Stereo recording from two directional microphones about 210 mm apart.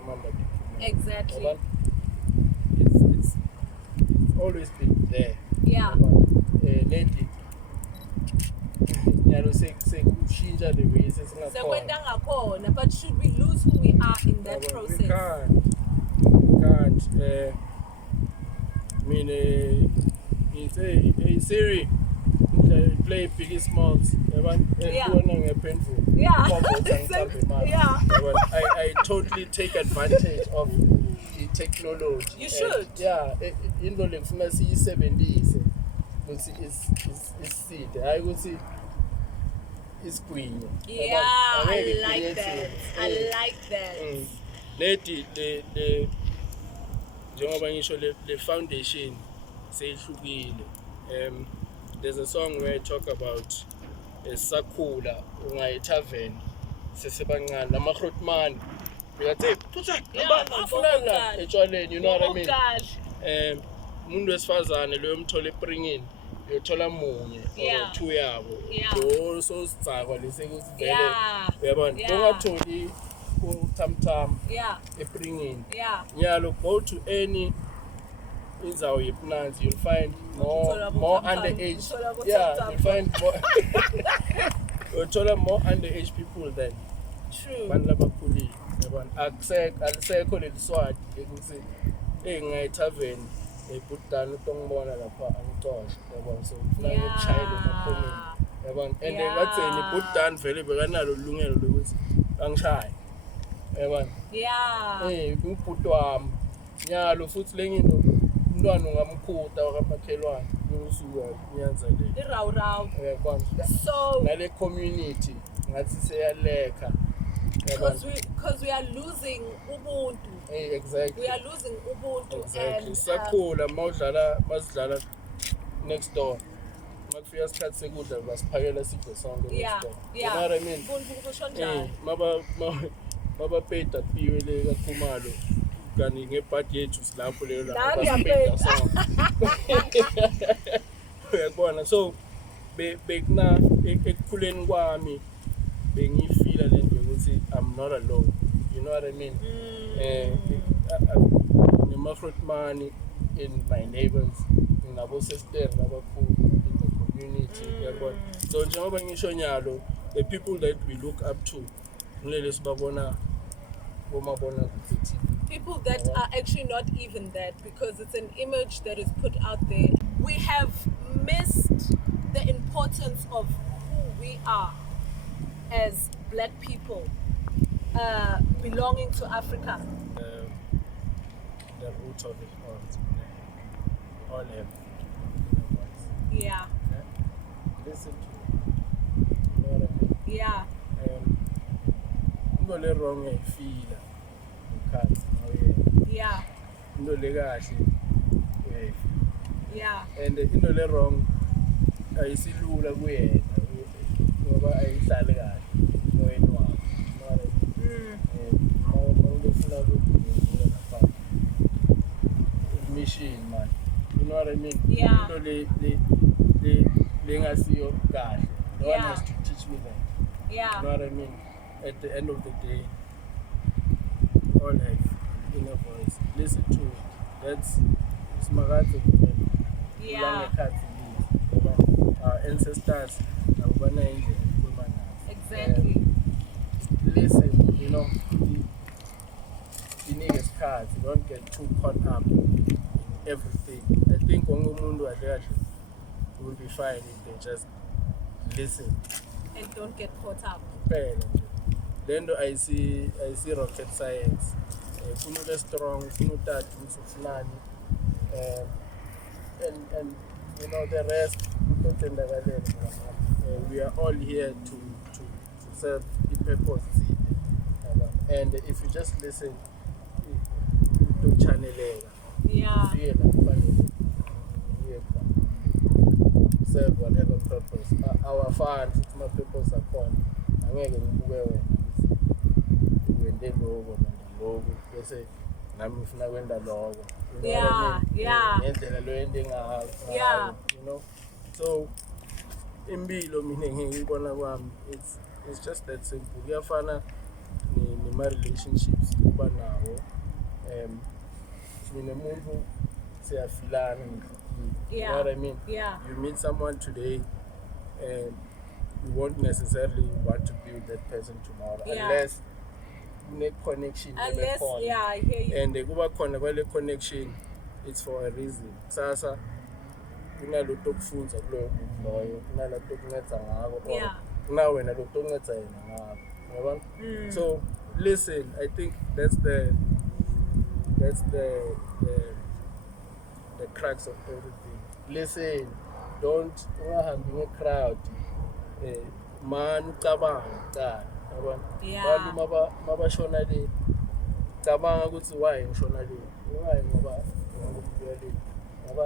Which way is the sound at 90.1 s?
5° right (ahead or behind).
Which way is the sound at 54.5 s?
35° left (ahead or behind).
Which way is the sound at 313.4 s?
5° right (ahead or behind).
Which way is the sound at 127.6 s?
55° right (ahead or behind).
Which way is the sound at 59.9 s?
25° left (ahead or behind).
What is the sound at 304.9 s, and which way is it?
Speech, 10° right (ahead or behind).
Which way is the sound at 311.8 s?
15° right (ahead or behind).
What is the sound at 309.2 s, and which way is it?
Speech, 5° right (ahead or behind).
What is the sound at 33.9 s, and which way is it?
Speech, 15° right (ahead or behind).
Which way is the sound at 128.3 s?
5° right (ahead or behind).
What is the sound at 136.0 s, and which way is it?
Speech, 5° right (ahead or behind).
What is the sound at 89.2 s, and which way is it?
Speech, 5° right (ahead or behind).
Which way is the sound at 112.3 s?
10° right (ahead or behind).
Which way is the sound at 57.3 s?
30° left (ahead or behind).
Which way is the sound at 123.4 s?
Centre (ahead or behind).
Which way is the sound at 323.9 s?
10° right (ahead or behind).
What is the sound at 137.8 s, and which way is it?
Speech, 10° right (ahead or behind).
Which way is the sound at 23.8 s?
5° right (ahead or behind).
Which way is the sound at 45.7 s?
10° right (ahead or behind).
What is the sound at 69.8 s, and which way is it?
Speech, 35° left (ahead or behind).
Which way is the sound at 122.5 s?
15° right (ahead or behind).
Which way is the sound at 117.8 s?
10° right (ahead or behind).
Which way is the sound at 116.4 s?
10° right (ahead or behind).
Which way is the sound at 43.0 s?
20° right (ahead or behind).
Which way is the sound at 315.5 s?
Centre (ahead or behind).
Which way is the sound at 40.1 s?
15° right (ahead or behind).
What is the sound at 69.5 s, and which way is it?
Speech, 35° left (ahead or behind).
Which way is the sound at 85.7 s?
5° right (ahead or behind).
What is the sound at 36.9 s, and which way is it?
Speech, 50° right (ahead or behind).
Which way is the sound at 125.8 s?
5° right (ahead or behind).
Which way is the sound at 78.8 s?
5° right (ahead or behind).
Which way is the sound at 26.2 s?
15° right (ahead or behind).